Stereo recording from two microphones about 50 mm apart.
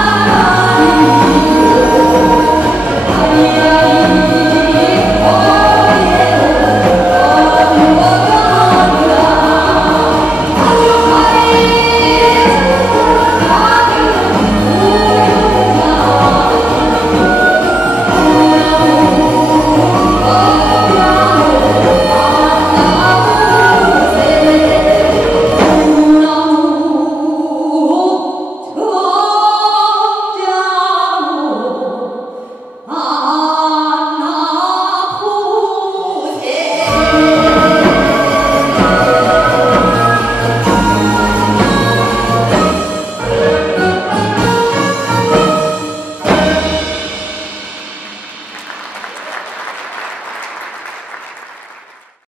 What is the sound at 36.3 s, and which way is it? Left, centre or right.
Music, right.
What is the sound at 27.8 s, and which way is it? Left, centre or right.
Music, right.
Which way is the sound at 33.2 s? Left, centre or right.
Right.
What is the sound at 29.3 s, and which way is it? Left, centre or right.
Singing, right.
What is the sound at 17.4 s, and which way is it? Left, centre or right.
Music, right.